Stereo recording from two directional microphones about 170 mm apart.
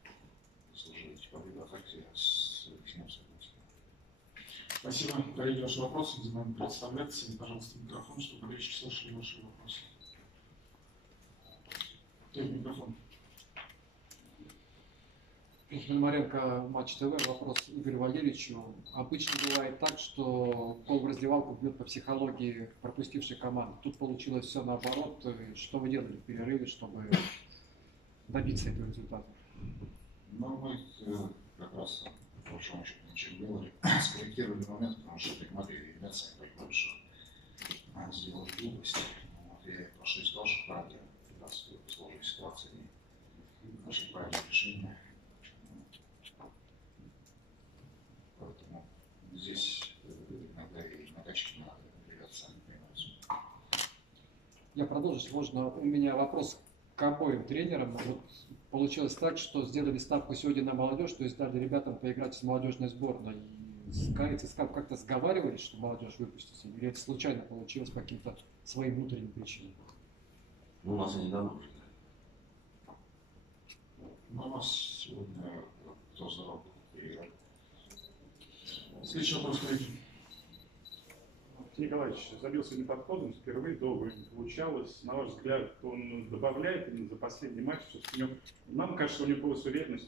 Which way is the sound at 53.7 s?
40° left (ahead or behind).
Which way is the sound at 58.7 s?
75° right (ahead or behind).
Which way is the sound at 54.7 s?
70° right (ahead or behind).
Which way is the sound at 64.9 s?
75° right (ahead or behind).